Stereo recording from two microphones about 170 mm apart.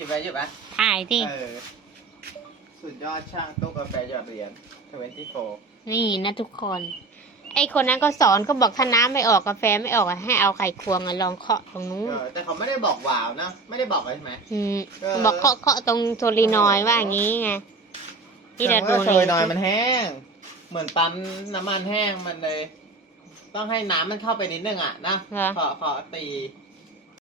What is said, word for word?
กินไปอยู่ปะถ่ายที่สุดยอดช่างโต๊ะกาแฟหยอดเหรียญยี่สิบสี่นี่นะทุกคนไอคนนั้นก็สอนเขาบอกถ้าน้ำไม่ออกกาแฟไม่ออกให้เอาไข่ควงลองเคาะตรงนู้นแต่เขาไม่ได้บอกวาวนะไม่ได้บอกใช่ไหมอืมบอกเคาะเคาะตรงโซลีนอยว่าอย่างนี้ไงที่เราดูโซลีนอยมันแห้งเหมือนปั๊มน้ำมันแห้งมันเลยต้องให้น้ำมันเข้าไปนิดนึงอ่ะนะขอขอตี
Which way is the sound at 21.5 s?
30° left (ahead or behind).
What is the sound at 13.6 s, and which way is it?
A woman's voice, 25° left (ahead or behind).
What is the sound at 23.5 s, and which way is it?
A woman's voice, 30° left (ahead or behind).